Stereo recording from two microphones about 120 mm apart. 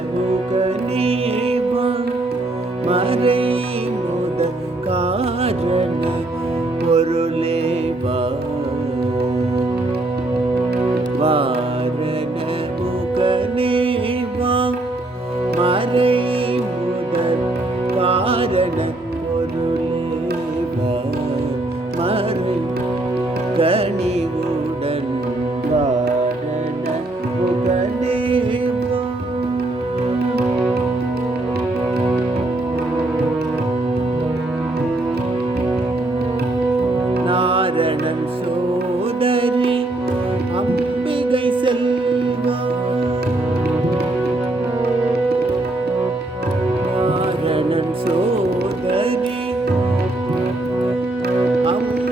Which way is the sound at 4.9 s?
55° right (ahead or behind).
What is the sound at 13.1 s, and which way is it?
Music, 45° right (ahead or behind).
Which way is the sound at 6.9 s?
60° right (ahead or behind).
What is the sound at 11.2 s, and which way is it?
Music, 50° right (ahead or behind).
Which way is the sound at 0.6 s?
55° right (ahead or behind).